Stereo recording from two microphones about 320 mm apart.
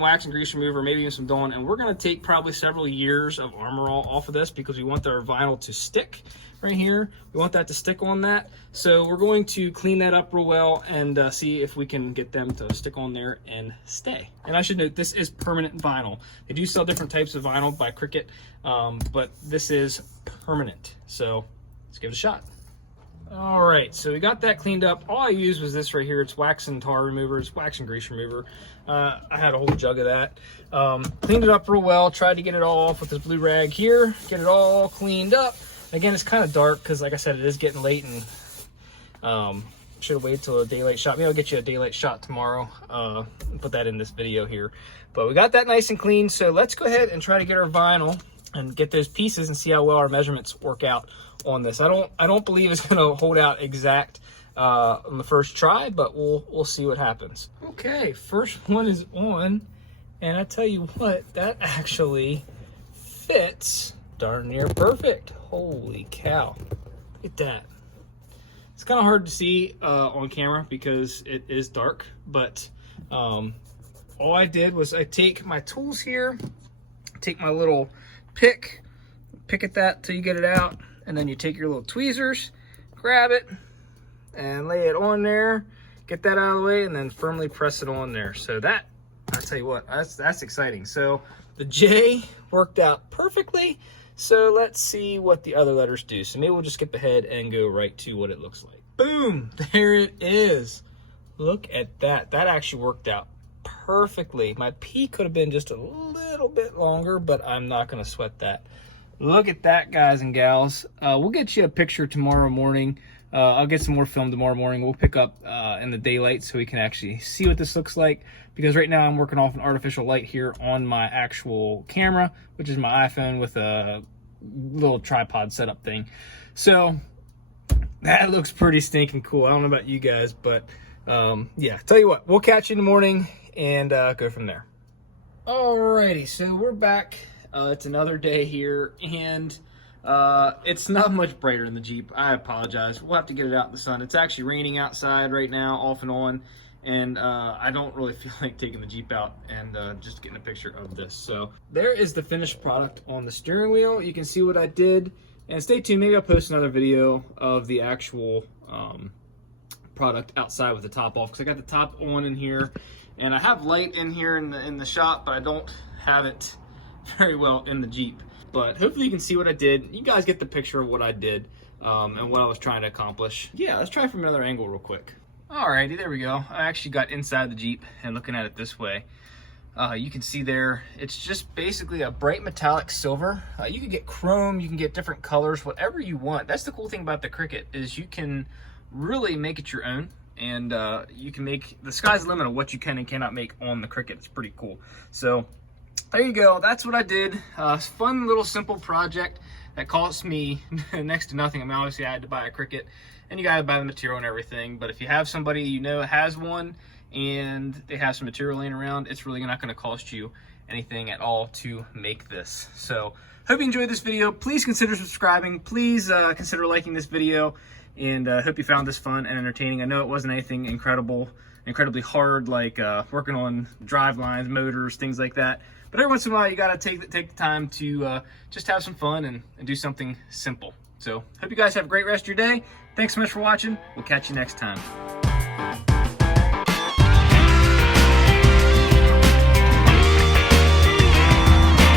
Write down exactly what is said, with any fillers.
wax and grease remover, maybe even some Dawn, and we're going to take probably several years of Armor All off of this because we want our vinyl to stick right here. We want that to stick on that. So we're going to clean that up real well and uh, see if we can get them to stick on there and stay. And I should note, this is permanent vinyl. They do sell different types of vinyl by Cricut, um, but this is permanent. So let's give it a shot. All right, so we got that cleaned up. All I used was this right here. It's wax and tar remover. It's wax and grease remover. Uh, I had a whole jug of that. Um, cleaned it up real well. Tried to get it all off with this blue rag here. Get it all cleaned up. Again, it's kind of dark because, like I said, it is getting late and um, should have waited till a daylight shot. Maybe I'll get you a daylight shot tomorrow. Uh, put that in this video here. But we got that nice and clean. So let's go ahead and try to get our vinyl and get those pieces and see how well our measurements work out on this. I don't I don't believe it's going to hold out exact uh, on the first try, but we'll we'll see what happens. Okay, first one is on, and I tell you what, that actually fits darn near perfect. Holy cow! Look at that. It's kind of hard to see uh, on camera because it is dark, but um, all I did was I take my tools here, take my little pick, pick at that till you get it out. And then you take your little tweezers, grab it, and lay it on there, get that out of the way, and then firmly press it on there. So that, I'll tell you what, that's, that's exciting. So the J worked out perfectly. So let's see what the other letters do. So maybe we'll just skip ahead and go right to what it looks like. Boom, there it is. Look at that. That actually worked out perfectly. My P could have been just a little bit longer, but I'm not going to sweat that. Look at that, guys and gals. Uh, we'll get you a picture tomorrow morning. Uh, I'll get some more film tomorrow morning. We'll pick up uh, in the daylight so we can actually see what this looks like. Because right now I'm working off an artificial light here on my actual camera, which is my iPhone with a little tripod setup thing. So that looks pretty stinking cool. I don't know about you guys, but um, yeah, tell you what, we'll catch you in the morning and uh, go from there. Alrighty, so we're back. Uh, it's another day here, and uh, it's not much brighter in the Jeep. I apologize. We'll have to get it out in the sun. It's actually raining outside right now, off and on, and uh, I don't really feel like taking the Jeep out and uh, just getting a picture of this. So there is the finished product on the steering wheel. You can see what I did, and stay tuned. Maybe I'll post another video of the actual um, product outside with the top off, because I got the top on in here, and I have light in here in the, in the shop, but I don't have it very well in the Jeep. But hopefully you can see what I did. You guys get the picture of what I did um, and what I was trying to accomplish. Yeah, let's try from another angle real quick. Alrighty, there we go. I actually got inside the Jeep and looking at it this way. Uh, you can see there, it's just basically a bright metallic silver. Uh, you can get chrome, you can get different colors, whatever you want. That's the cool thing about the Cricut, is you can really make it your own. And uh, you can make, the sky's the limit of what you can and cannot make on the Cricut. It's pretty cool. So there you go. That's what I did. Uh, fun little simple project that cost me next to nothing. I mean, obviously I had to buy a Cricut, and you gotta buy the material and everything. But if you have somebody you know has one and they have some material laying around, it's really not gonna cost you anything at all to make this. So hope you enjoyed this video. Please consider subscribing. Please uh, consider liking this video, and uh, hope you found this fun and entertaining. I know it wasn't anything incredible, incredibly hard, like uh, working on drive lines, motors, things like that. But every once in a while, you gotta take, take the time to uh, just have some fun and, and do something simple. So hope you guys have a great rest of your day. Thanks so much for watching. We'll catch you next time.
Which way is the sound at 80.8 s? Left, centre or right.
Centre.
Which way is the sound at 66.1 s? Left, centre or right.
Centre.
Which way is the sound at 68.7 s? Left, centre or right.
Centre.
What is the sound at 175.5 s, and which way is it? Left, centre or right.
Speech, centre.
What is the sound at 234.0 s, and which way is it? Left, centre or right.
Music, centre.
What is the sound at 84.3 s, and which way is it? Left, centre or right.
Speech, centre.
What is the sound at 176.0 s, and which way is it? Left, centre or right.
Speech, centre.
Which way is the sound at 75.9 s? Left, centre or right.
Centre.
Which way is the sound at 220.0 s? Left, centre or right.
Centre.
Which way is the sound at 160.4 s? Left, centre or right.
Left.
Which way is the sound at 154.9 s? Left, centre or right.
Left.